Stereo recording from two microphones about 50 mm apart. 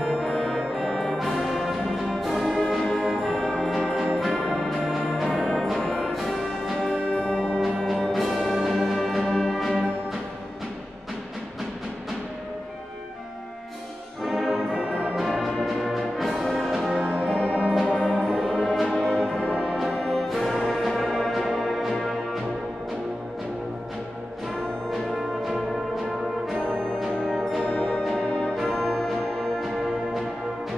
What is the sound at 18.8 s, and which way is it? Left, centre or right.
Music, centre.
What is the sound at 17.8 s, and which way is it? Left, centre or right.
Brass instrument, left.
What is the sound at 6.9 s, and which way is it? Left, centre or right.
Music, centre.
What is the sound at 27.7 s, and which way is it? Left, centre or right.
Music, left.